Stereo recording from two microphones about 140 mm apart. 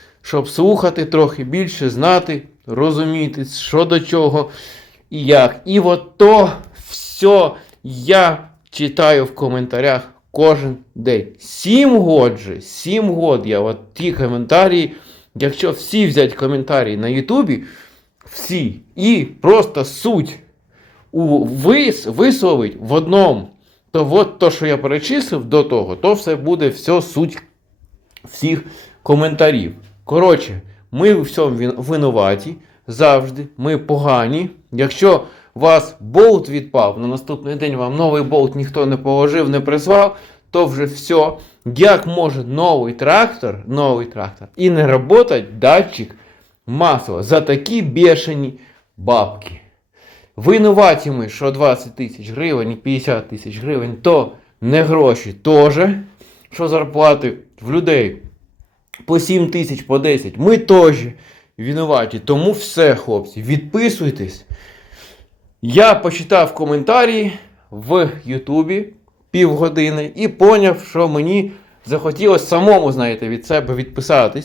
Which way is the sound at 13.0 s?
15° right (ahead or behind).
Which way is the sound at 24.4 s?
5° right (ahead or behind).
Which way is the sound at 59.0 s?
25° right (ahead or behind).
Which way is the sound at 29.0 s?
15° right (ahead or behind).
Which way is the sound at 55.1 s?
Centre (ahead or behind).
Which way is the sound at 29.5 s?
40° right (ahead or behind).